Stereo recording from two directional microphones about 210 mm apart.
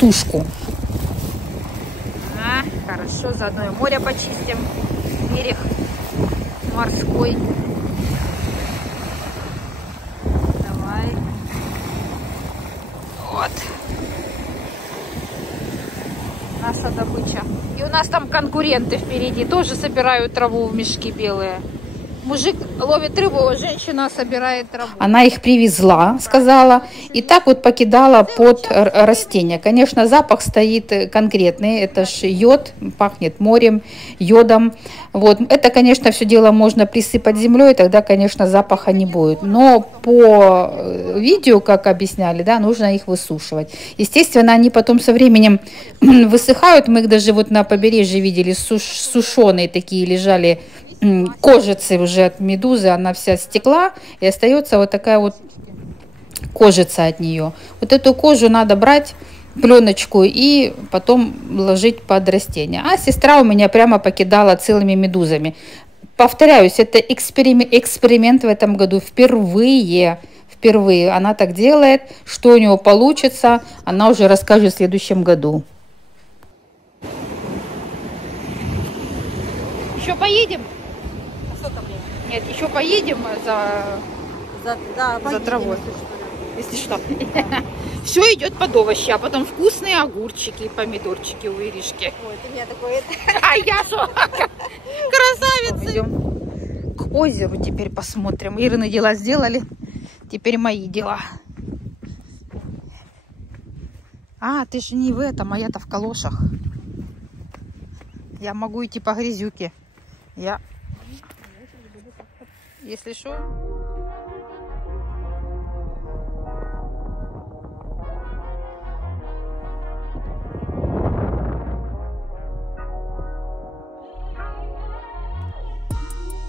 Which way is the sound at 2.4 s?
5° right (ahead or behind).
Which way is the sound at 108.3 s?
15° right (ahead or behind).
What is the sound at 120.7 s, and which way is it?
Music, 10° left (ahead or behind).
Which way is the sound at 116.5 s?
Centre (ahead or behind).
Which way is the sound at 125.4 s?
Centre (ahead or behind).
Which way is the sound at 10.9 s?
10° right (ahead or behind).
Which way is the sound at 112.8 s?
5° right (ahead or behind).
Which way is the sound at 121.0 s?
Centre (ahead or behind).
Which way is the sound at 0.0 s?
Centre (ahead or behind).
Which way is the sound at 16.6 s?
10° right (ahead or behind).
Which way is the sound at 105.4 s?
20° right (ahead or behind).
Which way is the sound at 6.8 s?
10° right (ahead or behind).